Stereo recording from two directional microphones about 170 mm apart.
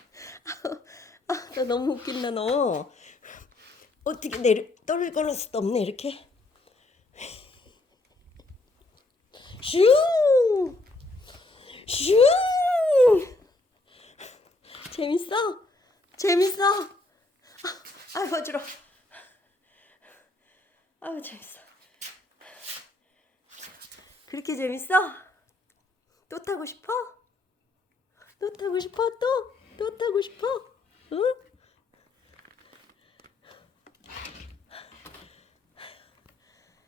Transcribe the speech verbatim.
아, 나 너무 웃긴다 너. 어떻게 내려 떨어질 거는 수도 없네 이렇게. 슝! 슝! 재밌어? 재밌어? 아, 아유 어지러워. 아유 재밌어. 그렇게 재밌어? 또 타고 싶어? 또 타고 싶어? 또? 또 타고 싶어? 응?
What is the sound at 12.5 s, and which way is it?
Dog, 15° left (ahead or behind).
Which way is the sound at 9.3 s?
30° left (ahead or behind).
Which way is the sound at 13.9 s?
40° left (ahead or behind).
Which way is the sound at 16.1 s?
20° left (ahead or behind).